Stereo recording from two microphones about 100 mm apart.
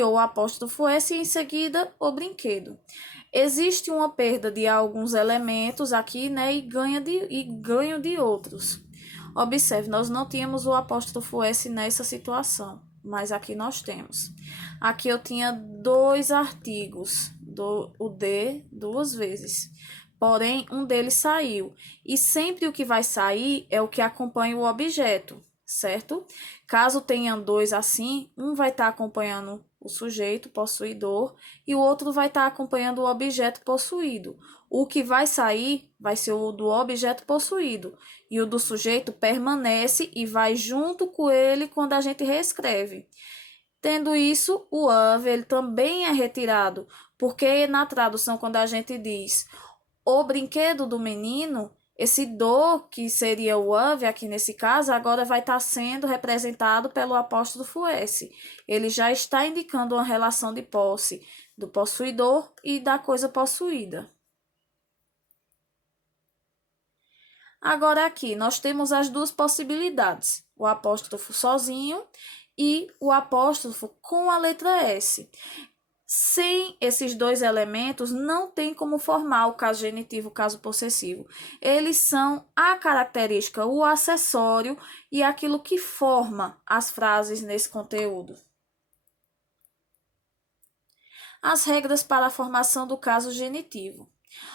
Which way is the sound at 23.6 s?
25° right (ahead or behind).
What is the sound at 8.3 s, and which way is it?
Speech, 35° right (ahead or behind).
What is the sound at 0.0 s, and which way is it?
Speech, 35° right (ahead or behind).